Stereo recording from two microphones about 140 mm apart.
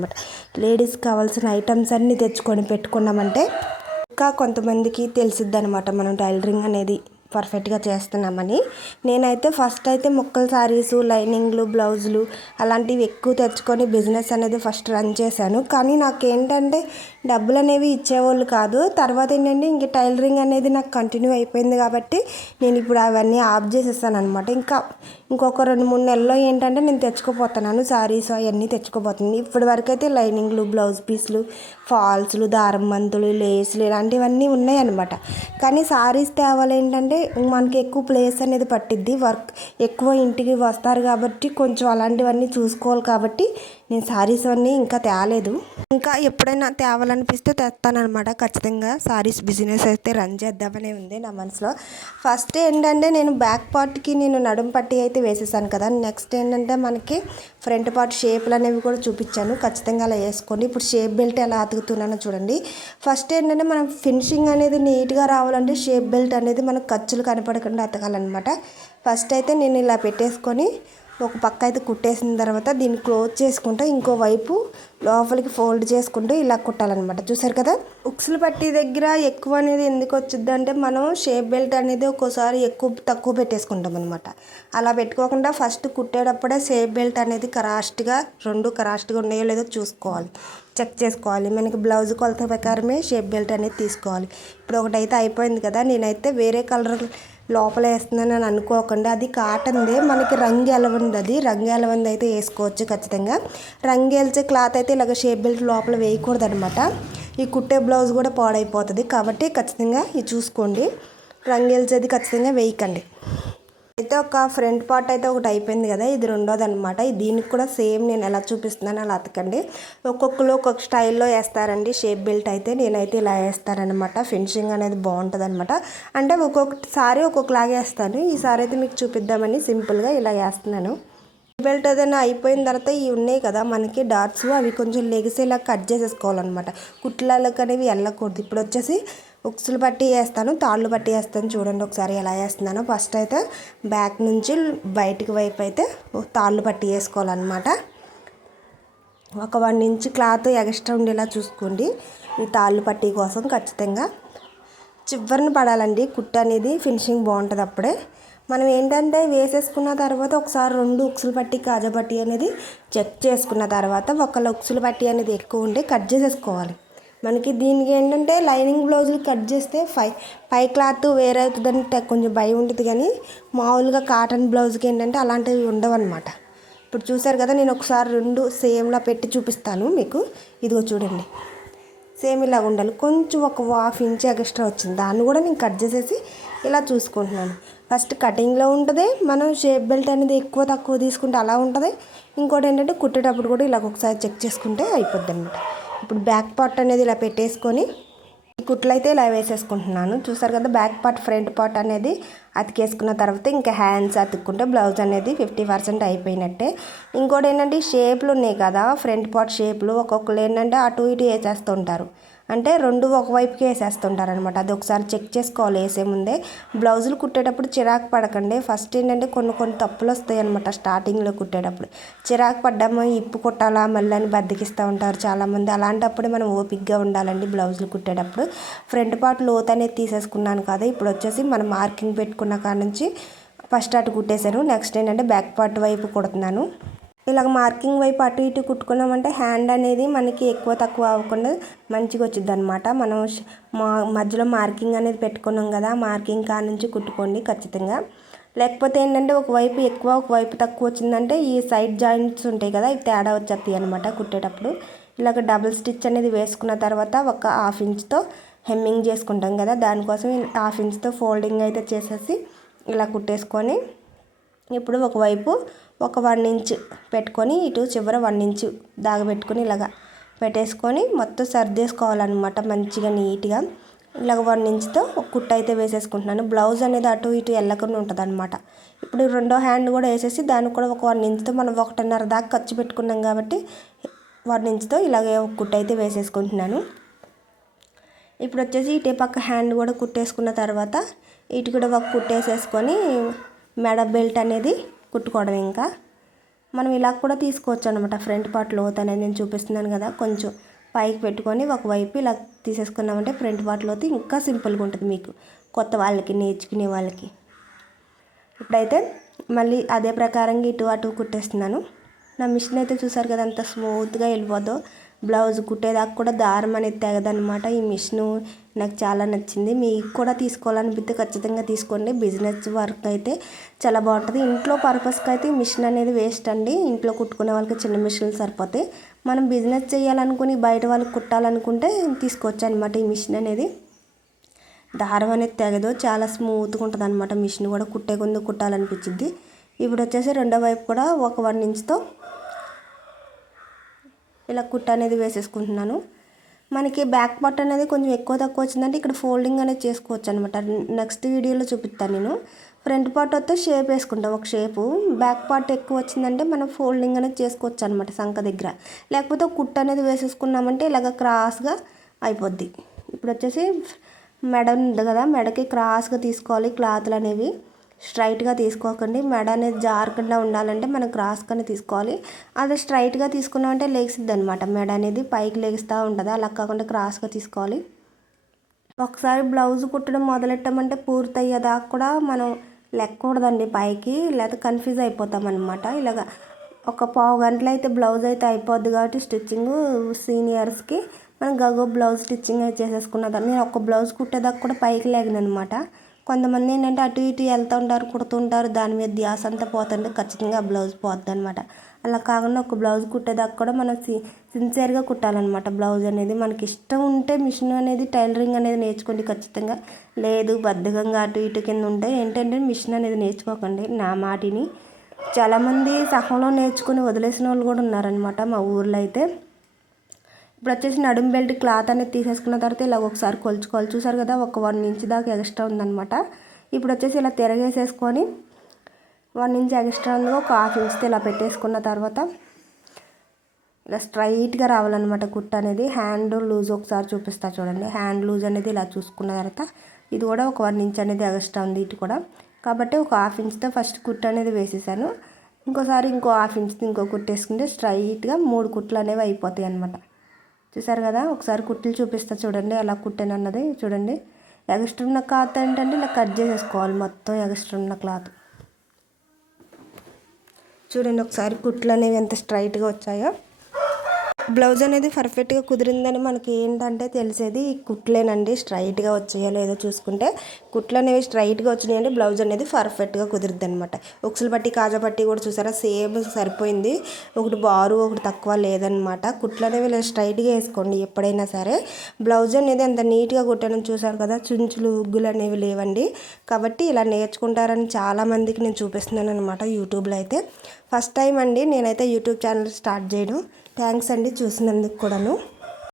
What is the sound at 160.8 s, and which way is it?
A woman's voice, 25° left (ahead or behind).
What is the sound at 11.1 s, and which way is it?
Speech, 45° left (ahead or behind).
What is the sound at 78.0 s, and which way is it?
A woman's voice, 15° right (ahead or behind).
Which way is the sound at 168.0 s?
25° left (ahead or behind).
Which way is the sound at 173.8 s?
10° left (ahead or behind).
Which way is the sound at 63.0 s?
Centre (ahead or behind).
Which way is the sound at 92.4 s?
10° right (ahead or behind).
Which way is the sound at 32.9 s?
15° left (ahead or behind).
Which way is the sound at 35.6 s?
20° left (ahead or behind).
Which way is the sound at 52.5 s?
Centre (ahead or behind).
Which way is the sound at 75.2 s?
5° left (ahead or behind).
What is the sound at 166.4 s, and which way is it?
A woman's voice, 5° left (ahead or behind).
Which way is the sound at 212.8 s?
5° left (ahead or behind).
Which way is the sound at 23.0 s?
55° left (ahead or behind).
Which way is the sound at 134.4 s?
10° left (ahead or behind).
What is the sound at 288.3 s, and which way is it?
A woman's voice, 5° right (ahead or behind).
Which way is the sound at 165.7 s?
30° left (ahead or behind).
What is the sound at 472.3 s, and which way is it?
Speech, 5° right (ahead or behind).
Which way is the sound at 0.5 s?
40° left (ahead or behind).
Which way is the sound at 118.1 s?
Centre (ahead or behind).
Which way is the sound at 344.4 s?
Centre (ahead or behind).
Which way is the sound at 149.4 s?
5° left (ahead or behind).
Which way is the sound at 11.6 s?
15° left (ahead or behind).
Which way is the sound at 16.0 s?
50° left (ahead or behind).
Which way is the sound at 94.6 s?
Centre (ahead or behind).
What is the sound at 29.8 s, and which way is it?
A woman's voice, centre (ahead or behind).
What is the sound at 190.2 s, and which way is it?
Speech, 10° left (ahead or behind).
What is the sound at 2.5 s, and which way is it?
A woman's voice, 25° left (ahead or behind).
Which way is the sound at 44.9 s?
Centre (ahead or behind).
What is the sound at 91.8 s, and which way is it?
Speech, centre (ahead or behind).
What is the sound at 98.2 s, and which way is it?
A woman's voice, centre (ahead or behind).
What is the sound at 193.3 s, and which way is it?
Speech, 30° left (ahead or behind).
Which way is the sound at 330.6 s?
5° right (ahead or behind).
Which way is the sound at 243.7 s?
5° left (ahead or behind).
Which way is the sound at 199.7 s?
Centre (ahead or behind).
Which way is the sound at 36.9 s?
20° left (ahead or behind).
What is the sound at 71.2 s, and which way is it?
Speech, centre (ahead or behind).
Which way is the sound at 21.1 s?
65° left (ahead or behind).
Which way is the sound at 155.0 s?
Centre (ahead or behind).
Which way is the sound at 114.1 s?
15° right (ahead or behind).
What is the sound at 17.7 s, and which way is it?
A woman's voice, 15° left (ahead or behind).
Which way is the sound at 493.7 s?
20° right (ahead or behind).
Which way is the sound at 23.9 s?
20° left (ahead or behind).